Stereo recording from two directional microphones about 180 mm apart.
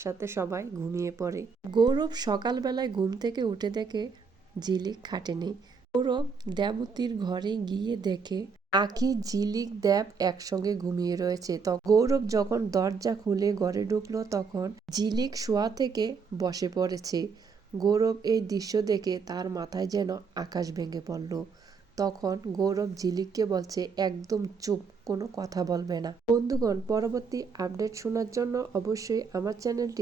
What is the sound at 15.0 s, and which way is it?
Speech, 20° right (ahead or behind).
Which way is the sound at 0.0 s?
15° right (ahead or behind).